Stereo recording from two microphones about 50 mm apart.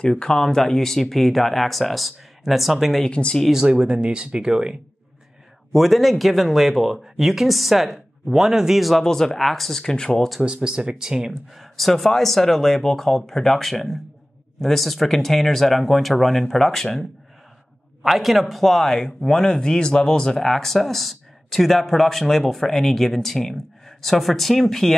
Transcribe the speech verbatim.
through com dot U C P dot access, and that's something that you can see easily within the U C P G U I. Within a given label, you can set one of these levels of access control to a specific team. So if I set a label called production, now this is for containers that I'm going to run in production, I can apply one of these levels of access to that production label for any given team. So for team P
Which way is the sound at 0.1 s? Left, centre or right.
Centre.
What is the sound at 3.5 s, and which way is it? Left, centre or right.
Speech, right.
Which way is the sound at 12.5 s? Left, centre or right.
Centre.